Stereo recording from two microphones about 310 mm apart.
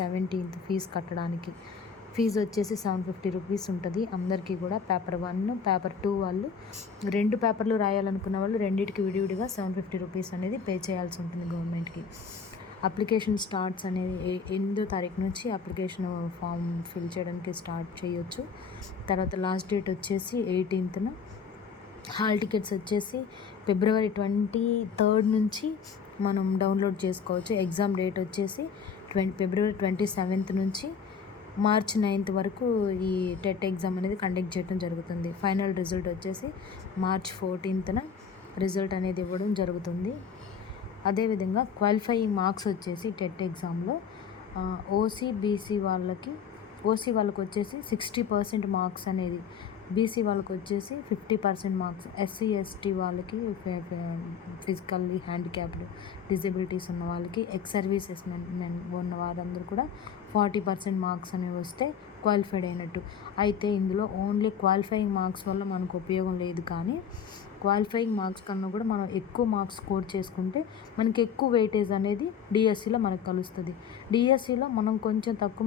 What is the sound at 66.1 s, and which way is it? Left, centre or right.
A woman's voice, centre.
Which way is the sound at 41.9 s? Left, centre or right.
Centre.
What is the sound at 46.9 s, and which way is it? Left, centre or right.
Speech, centre.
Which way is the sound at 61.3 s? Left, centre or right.
Centre.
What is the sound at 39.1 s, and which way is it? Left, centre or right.
Speech, centre.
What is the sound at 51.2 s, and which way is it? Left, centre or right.
Speech, centre.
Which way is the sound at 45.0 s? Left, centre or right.
Centre.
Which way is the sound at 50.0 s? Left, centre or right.
Centre.